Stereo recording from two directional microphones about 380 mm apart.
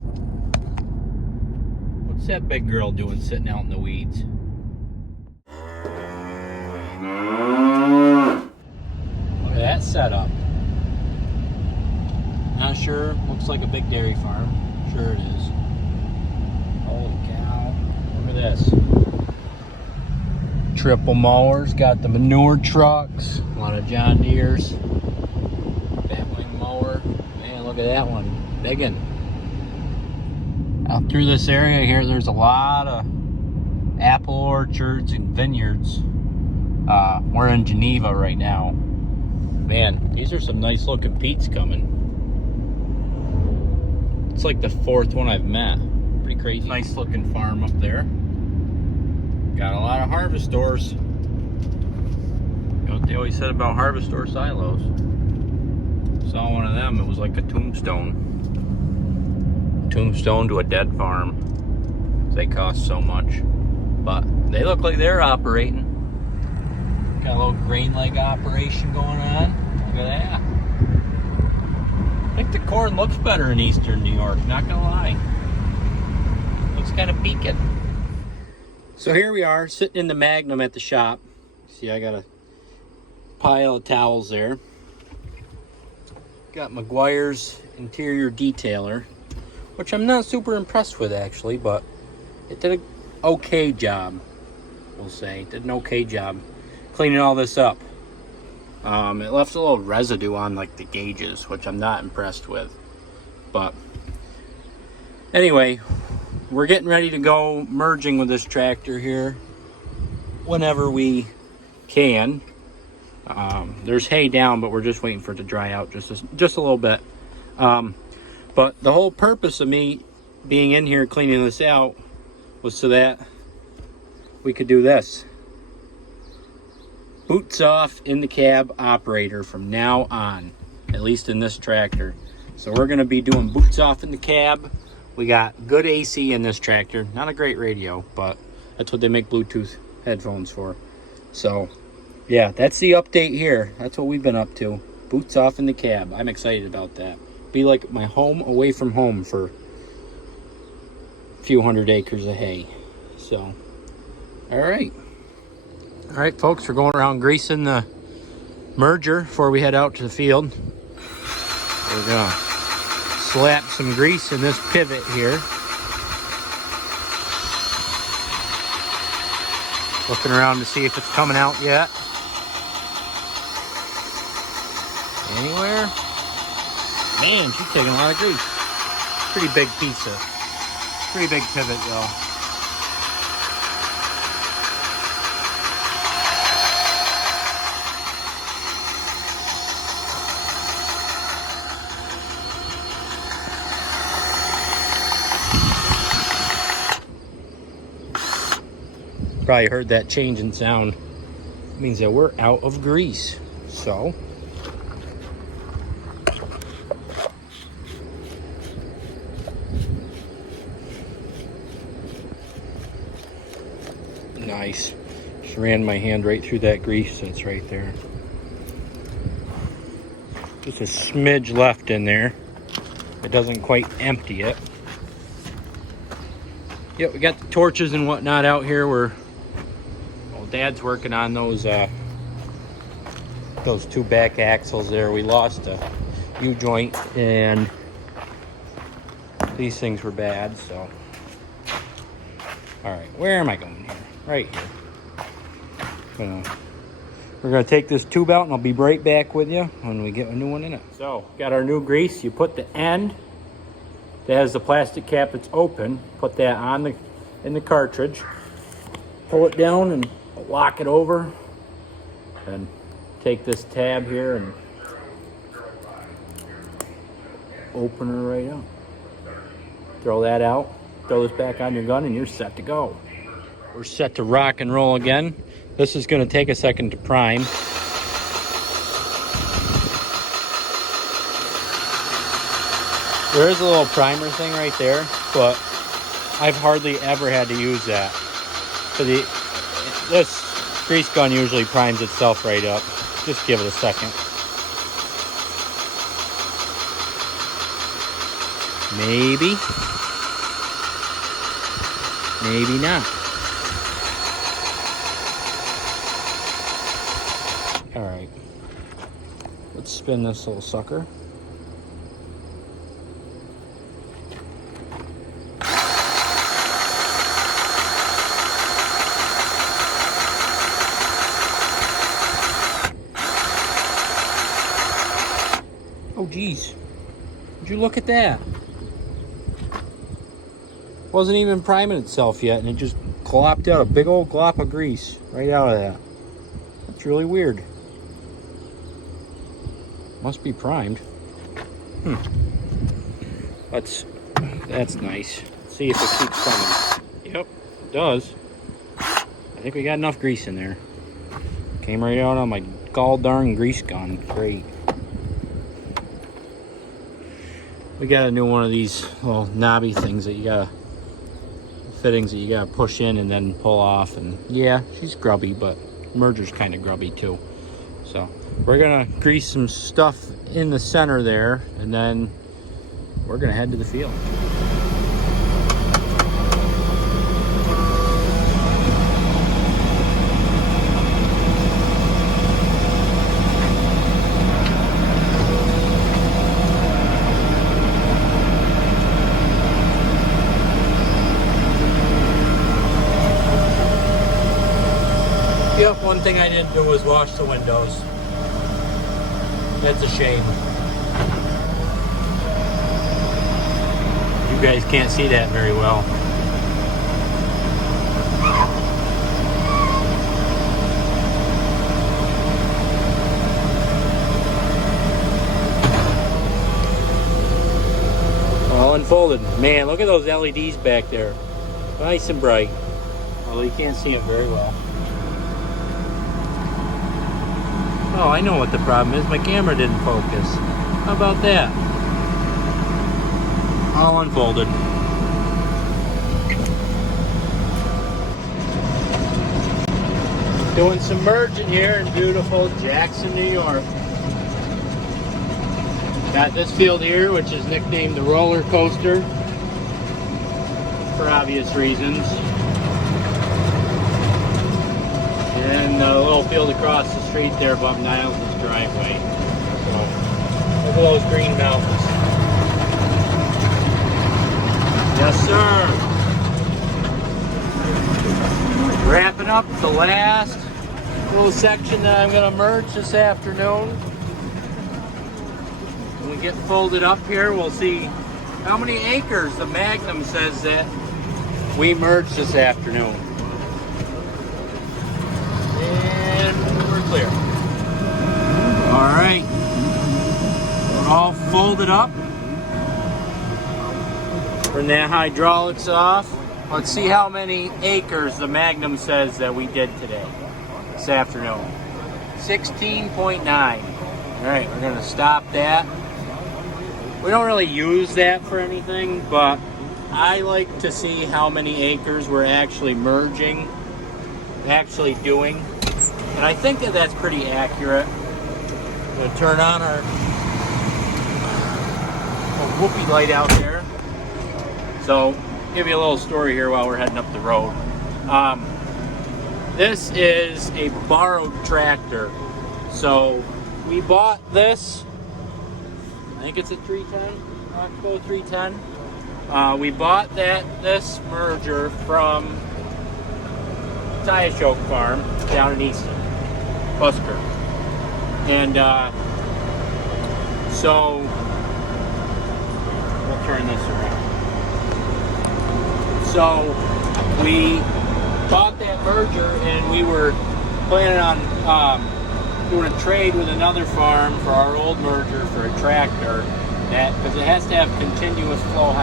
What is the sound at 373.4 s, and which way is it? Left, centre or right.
Speech, centre.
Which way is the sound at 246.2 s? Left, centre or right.
Centre.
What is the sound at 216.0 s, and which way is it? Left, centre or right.
Speech, left.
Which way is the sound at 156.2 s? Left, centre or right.
Centre.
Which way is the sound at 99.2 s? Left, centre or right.
Centre.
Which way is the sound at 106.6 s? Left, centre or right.
Centre.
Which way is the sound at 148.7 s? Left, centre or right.
Centre.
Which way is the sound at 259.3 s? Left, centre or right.
Centre.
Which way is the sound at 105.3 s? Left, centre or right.
Centre.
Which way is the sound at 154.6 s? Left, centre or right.
Centre.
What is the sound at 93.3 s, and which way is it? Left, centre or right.
Speech, right.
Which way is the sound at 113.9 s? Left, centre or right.
Centre.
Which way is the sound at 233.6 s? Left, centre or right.
Centre.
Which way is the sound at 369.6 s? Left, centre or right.
Centre.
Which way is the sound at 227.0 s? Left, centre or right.
Centre.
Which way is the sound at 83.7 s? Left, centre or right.
Right.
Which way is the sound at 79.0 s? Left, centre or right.
Centre.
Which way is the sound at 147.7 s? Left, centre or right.
Right.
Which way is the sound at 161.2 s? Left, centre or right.
Centre.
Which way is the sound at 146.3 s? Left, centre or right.
Centre.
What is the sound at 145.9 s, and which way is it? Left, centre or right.
Speech, right.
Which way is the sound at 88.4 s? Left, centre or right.
Right.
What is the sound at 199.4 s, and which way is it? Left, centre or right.
Speech, centre.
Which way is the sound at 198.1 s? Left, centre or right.
Centre.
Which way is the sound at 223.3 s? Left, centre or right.
Centre.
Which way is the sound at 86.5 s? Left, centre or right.
Centre.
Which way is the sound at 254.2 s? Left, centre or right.
Centre.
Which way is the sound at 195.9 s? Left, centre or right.
Centre.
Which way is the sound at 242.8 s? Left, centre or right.
Centre.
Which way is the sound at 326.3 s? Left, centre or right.
Centre.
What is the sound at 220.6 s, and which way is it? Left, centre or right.
Speech, centre.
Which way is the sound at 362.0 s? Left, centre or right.
Centre.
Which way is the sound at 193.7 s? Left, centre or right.
Centre.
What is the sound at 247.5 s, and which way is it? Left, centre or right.
Speech, centre.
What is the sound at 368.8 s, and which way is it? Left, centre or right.
Speech, right.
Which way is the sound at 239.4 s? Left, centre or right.
Centre.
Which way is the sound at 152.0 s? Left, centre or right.
Centre.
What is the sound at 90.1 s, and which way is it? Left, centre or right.
Speech, centre.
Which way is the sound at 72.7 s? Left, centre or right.
Centre.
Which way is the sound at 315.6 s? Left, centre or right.
Centre.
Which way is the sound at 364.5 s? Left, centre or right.
Centre.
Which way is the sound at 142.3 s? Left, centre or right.
Centre.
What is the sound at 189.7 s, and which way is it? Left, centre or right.
Music, centre.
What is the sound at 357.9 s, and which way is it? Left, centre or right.
Speech, centre.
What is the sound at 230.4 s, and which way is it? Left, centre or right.
Speech, centre.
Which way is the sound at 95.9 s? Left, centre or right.
Centre.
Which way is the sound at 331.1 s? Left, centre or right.
Centre.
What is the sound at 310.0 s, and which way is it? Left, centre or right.
Speech, centre.